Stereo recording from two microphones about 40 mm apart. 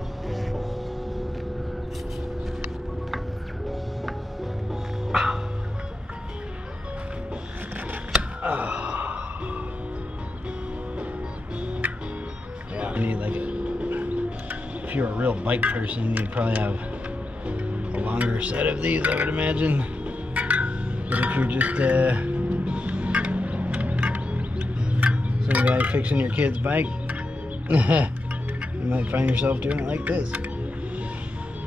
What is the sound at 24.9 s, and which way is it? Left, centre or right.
Speech, right.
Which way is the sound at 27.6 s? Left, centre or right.
Right.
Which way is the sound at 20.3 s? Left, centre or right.
Right.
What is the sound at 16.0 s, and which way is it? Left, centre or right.
Speech, right.